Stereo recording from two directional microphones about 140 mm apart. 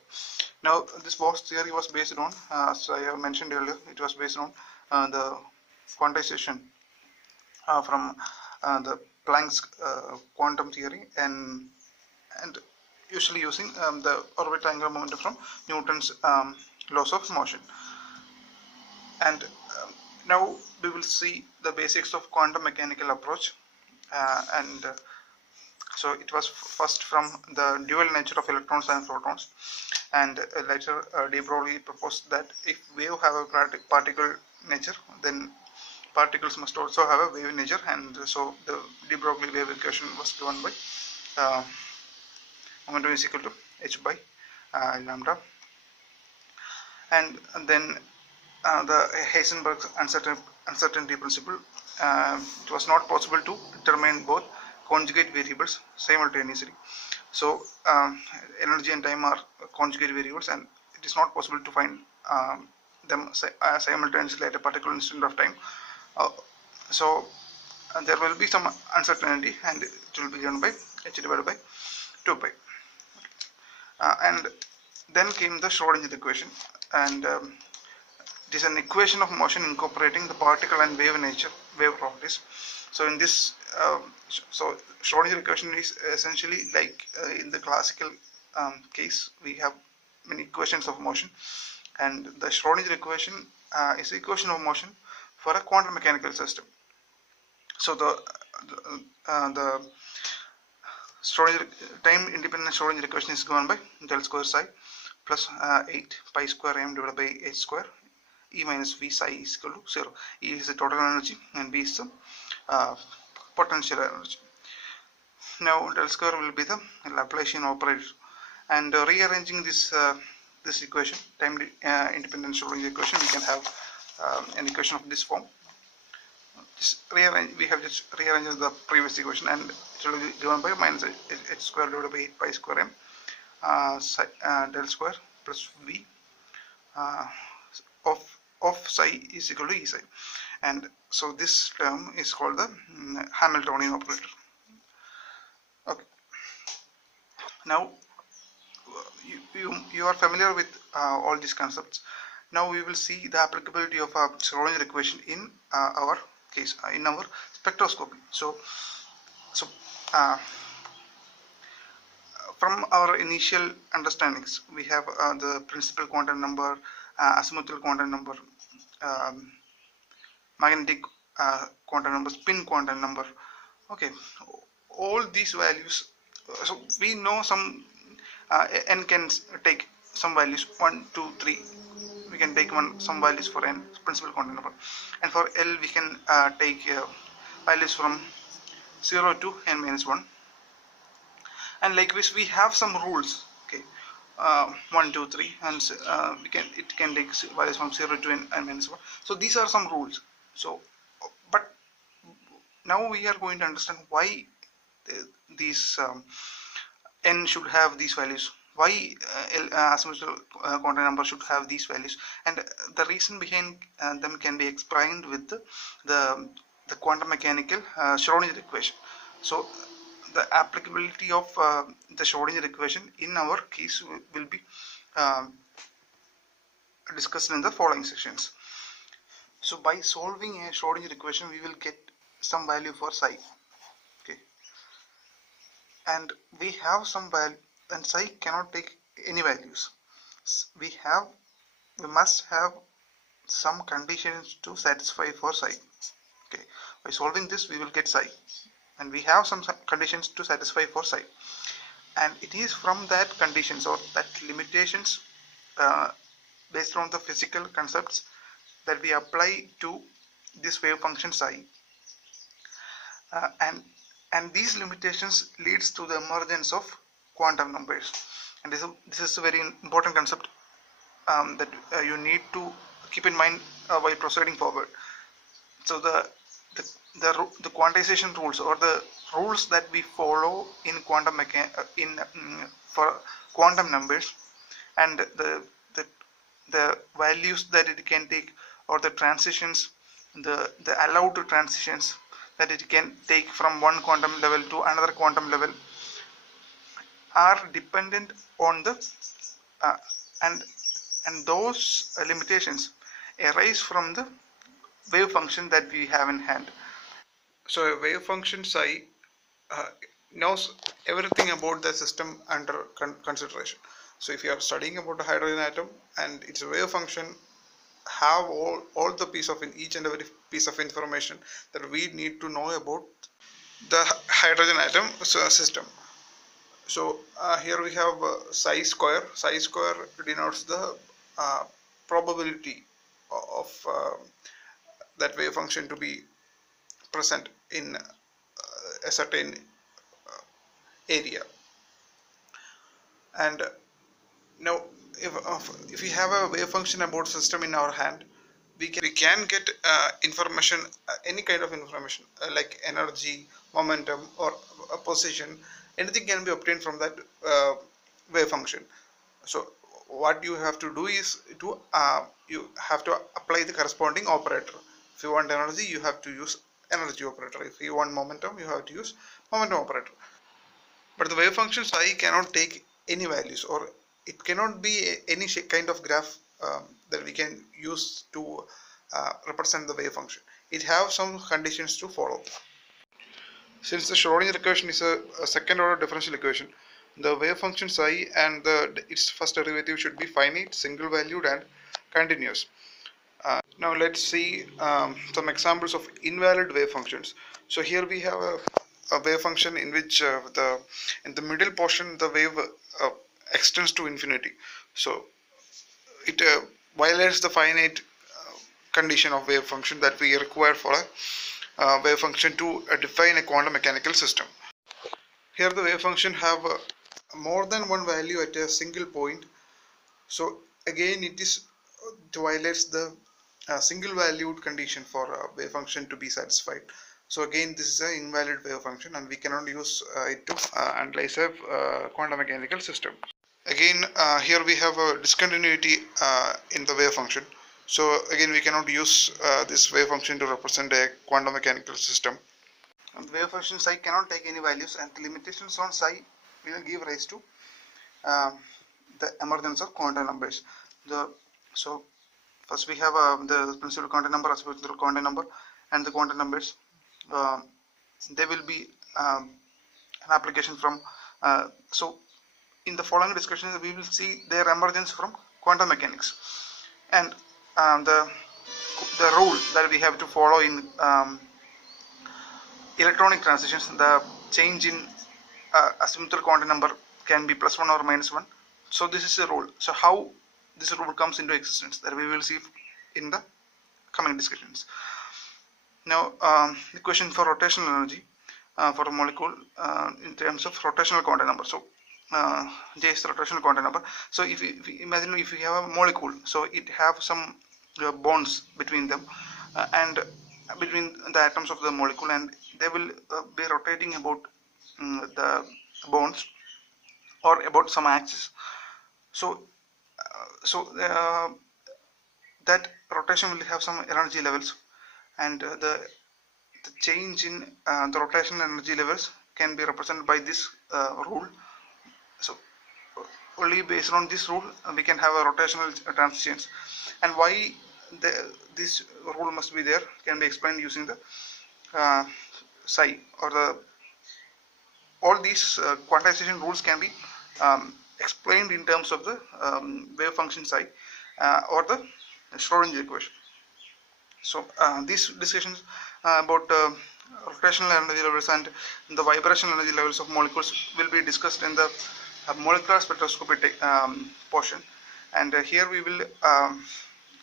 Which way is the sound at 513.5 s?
30° left (ahead or behind).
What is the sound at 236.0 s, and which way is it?
Speech, 25° left (ahead or behind).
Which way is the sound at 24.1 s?
30° left (ahead or behind).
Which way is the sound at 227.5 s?
30° left (ahead or behind).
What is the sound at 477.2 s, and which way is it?
A man's voice, 35° left (ahead or behind).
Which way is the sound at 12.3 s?
35° left (ahead or behind).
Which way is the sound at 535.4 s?
30° left (ahead or behind).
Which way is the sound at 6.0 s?
35° left (ahead or behind).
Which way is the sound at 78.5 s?
30° left (ahead or behind).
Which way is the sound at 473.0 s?
35° left (ahead or behind).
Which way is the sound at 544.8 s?
40° left (ahead or behind).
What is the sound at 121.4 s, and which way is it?
Speech, 20° left (ahead or behind).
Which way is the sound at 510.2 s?
20° left (ahead or behind).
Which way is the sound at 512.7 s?
15° left (ahead or behind).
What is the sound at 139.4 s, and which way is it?
Speech, 40° left (ahead or behind).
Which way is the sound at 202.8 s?
40° left (ahead or behind).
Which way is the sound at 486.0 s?
35° left (ahead or behind).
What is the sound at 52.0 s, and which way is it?
A man's voice, 30° left (ahead or behind).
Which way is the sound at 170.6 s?
35° left (ahead or behind).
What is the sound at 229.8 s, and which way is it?
Speech, 30° left (ahead or behind).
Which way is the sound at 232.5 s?
25° left (ahead or behind).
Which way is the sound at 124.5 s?
35° left (ahead or behind).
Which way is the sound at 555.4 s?
30° left (ahead or behind).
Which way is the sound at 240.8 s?
20° left (ahead or behind).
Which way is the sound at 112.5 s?
40° left (ahead or behind).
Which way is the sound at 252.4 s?
30° left (ahead or behind).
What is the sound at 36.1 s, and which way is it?
Speech, 40° left (ahead or behind).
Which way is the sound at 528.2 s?
15° left (ahead or behind).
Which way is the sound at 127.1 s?
40° left (ahead or behind).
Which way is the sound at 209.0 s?
45° left (ahead or behind).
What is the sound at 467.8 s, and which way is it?
A man's voice, 30° left (ahead or behind).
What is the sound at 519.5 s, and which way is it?
A man's voice, 25° left (ahead or behind).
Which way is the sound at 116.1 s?
30° left (ahead or behind).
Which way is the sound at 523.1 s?
15° left (ahead or behind).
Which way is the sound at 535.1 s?
15° left (ahead or behind).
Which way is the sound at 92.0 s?
30° left (ahead or behind).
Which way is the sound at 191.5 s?
45° left (ahead or behind).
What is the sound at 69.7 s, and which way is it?
Speech, 35° left (ahead or behind).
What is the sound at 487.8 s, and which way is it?
Speech, 35° left (ahead or behind).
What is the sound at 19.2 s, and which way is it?
Speech, 35° left (ahead or behind).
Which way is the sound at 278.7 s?
35° left (ahead or behind).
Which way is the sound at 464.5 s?
30° left (ahead or behind).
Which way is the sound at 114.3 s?
45° left (ahead or behind).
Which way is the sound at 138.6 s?
40° left (ahead or behind).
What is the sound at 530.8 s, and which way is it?
A man's voice, 20° left (ahead or behind).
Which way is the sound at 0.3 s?
45° left (ahead or behind).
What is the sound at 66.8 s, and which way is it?
A man's voice, 25° left (ahead or behind).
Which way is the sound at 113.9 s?
25° left (ahead or behind).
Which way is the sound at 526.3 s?
45° left (ahead or behind).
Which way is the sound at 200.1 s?
40° left (ahead or behind).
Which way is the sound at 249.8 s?
35° left (ahead or behind).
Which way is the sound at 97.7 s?
35° left (ahead or behind).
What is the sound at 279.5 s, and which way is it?
A man's voice, 35° left (ahead or behind).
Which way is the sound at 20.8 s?
40° left (ahead or behind).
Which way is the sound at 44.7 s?
35° left (ahead or behind).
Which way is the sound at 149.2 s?
35° left (ahead or behind).